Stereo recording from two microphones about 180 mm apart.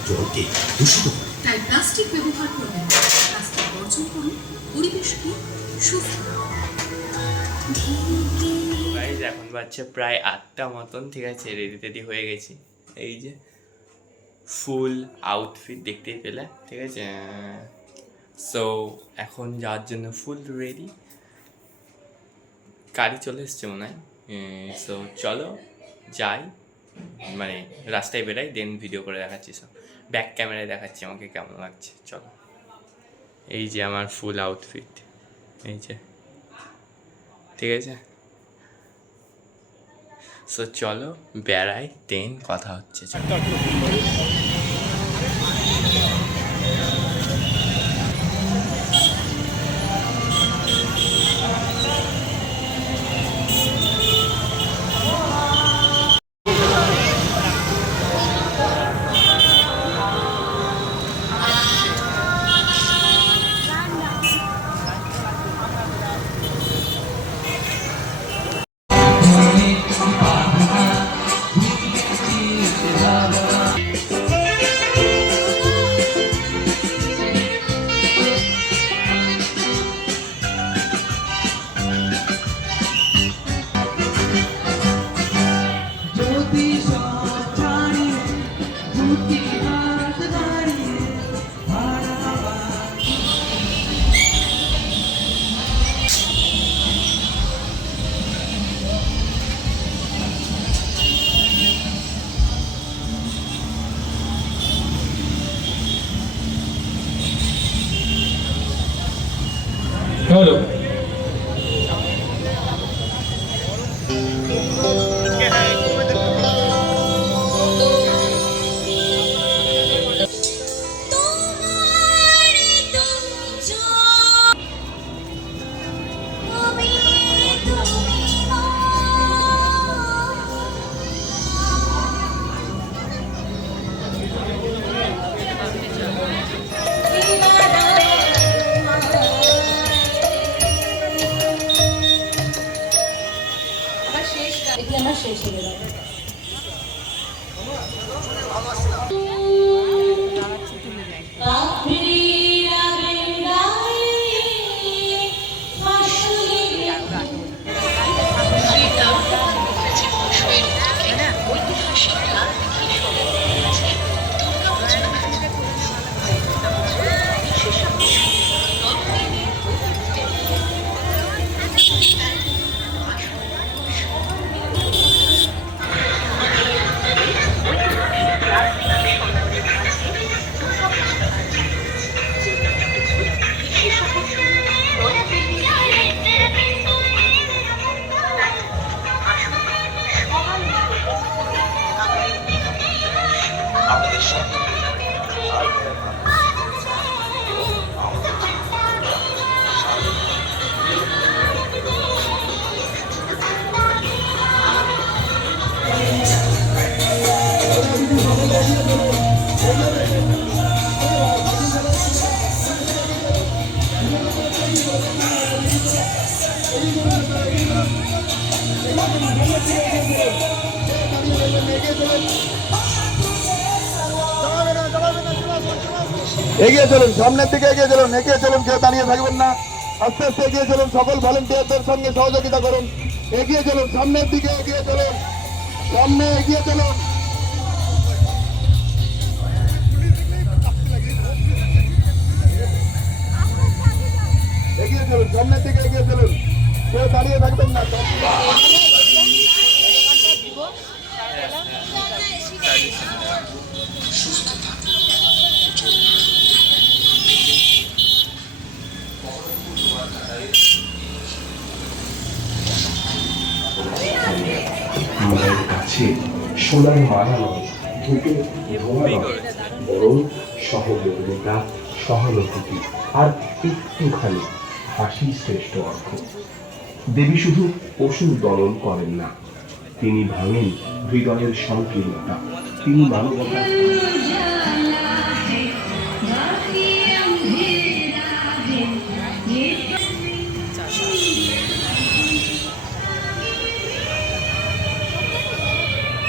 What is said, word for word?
জলকে দূষিত করে। তাই প্লাস্টিক ব্যবহার করবেন না, প্লাস্টিক বর্জন করুন, পরিবেশকে সুস্থ রাখুন। এখন বাচ্চা প্রায় আটটা মতন, ঠিক আছে, রেডি টেডি হয়ে গেছি। এই যে ফুল আউটফিট দেখতেই পেলে, ঠিক আছে। সো এখন যাওয়ার জন্য ফুল রেডি, গাড়ি চলে এসছে মনে হয়। সো চলো যাই, মানে রাস্তায় বেরাই, দেন ভিডিও করে দেখাচ্ছি, সব ব্যাক ক্যামেরায় দেখাচ্ছি আমাকে কেমন লাগছে। চলো, এই যে আমার ফুল আউটফিট, এই যে, ঠিক আছে। সো চলো বেড়াই, দেন কথা হচ্ছে। চলো হ্যালো, শেষ হয়ে গেল। এগিয়ে চলুন, সামনের দিকে এগিয়ে চলুন, এগিয়ে চলুন, কেউ দাঁড়িয়ে থাকবেন না, আস্তে আস্তে এগিয়ে চলুন, সকল ভলেন্টিয়ারদের সঙ্গে সহযোগিতা করুন, এগিয়ে চলুন, সামনের দিকে এগিয়ে চলুন, সামনে এগিয়ে চলুন। এগিয়ে চলুন, সামনের দিকে এগিয়ে চলুন, কেউ দাঁড়িয়ে থাকবেন না। মায়ের কাছে সোনার মালা নয়, ধূপের ধোঁয়া নয়, বরং সহযোগিতা, সহানুভূতি আর একটুখানি হাসি শ্রেষ্ঠ অর্থ। দেবী শুধু ওষুধ দলন করেন না, তিনি ভাঙেন হৃদয়ের সংকীর্ণতা, তিনি মানবতা।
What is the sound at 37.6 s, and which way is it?
Speech, 10° left (ahead or behind).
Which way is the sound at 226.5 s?
30° left (ahead or behind).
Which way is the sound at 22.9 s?
Centre (ahead or behind).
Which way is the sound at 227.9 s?
15° left (ahead or behind).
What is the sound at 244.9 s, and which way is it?
Speech, 65° right (ahead or behind).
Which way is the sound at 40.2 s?
10° left (ahead or behind).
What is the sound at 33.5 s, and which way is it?
Speech, 10° left (ahead or behind).